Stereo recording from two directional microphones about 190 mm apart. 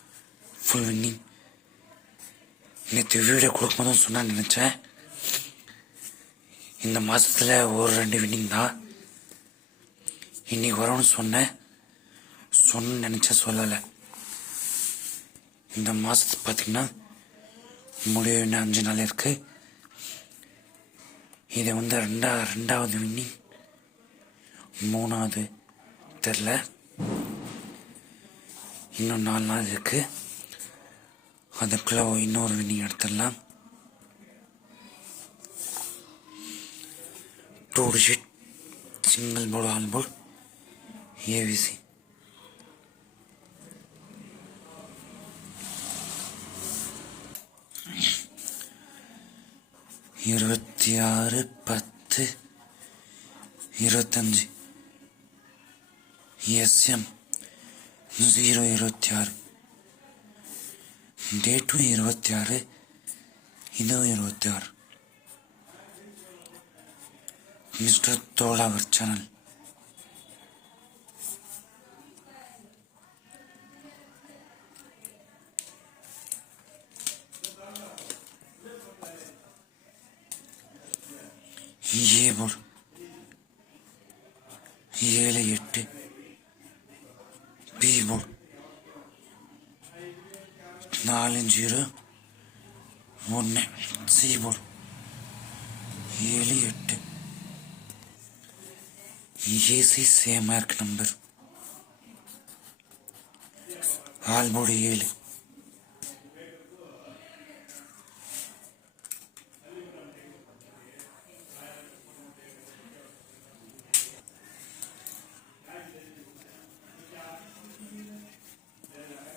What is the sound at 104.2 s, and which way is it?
Speech, 10° left (ahead or behind).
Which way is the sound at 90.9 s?
5° left (ahead or behind).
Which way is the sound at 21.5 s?
Centre (ahead or behind).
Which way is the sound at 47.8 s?
15° left (ahead or behind).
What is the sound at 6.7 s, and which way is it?
Speech, centre (ahead or behind).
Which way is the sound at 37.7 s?
Centre (ahead or behind).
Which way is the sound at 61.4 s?
10° left (ahead or behind).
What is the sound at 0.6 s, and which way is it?
Speech, centre (ahead or behind).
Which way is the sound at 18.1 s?
5° left (ahead or behind).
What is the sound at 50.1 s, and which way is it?
Speech, 5° left (ahead or behind).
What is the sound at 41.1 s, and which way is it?
Speech, 5° left (ahead or behind).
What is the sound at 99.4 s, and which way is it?
Speech, 5° left (ahead or behind).